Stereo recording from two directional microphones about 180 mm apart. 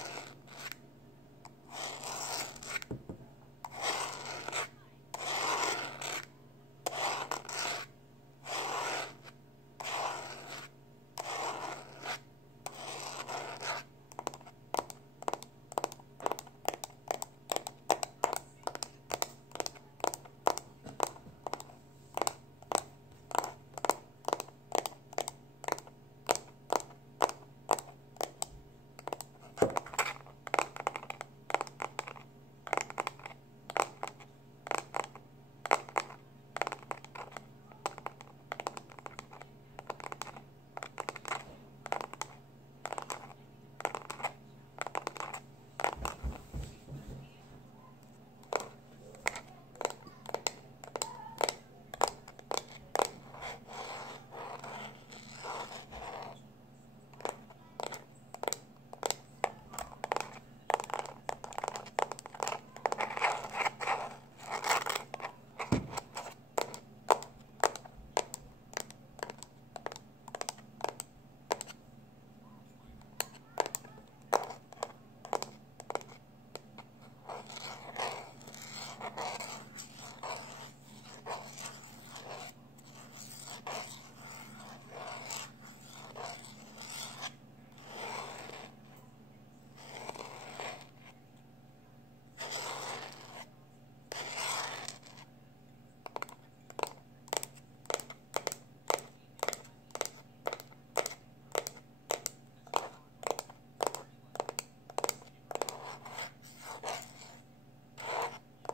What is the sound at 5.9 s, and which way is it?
Mechanisms, 30° left (ahead or behind).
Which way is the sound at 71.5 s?
30° left (ahead or behind).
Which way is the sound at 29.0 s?
20° left (ahead or behind).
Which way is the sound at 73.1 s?
30° left (ahead or behind).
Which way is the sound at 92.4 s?
30° left (ahead or behind).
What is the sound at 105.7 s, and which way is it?
Writing, 25° left (ahead or behind).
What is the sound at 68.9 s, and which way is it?
Computer keyboard, 35° left (ahead or behind).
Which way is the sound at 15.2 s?
35° left (ahead or behind).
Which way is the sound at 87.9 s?
35° left (ahead or behind).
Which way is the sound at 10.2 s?
25° left (ahead or behind).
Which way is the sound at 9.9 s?
35° left (ahead or behind).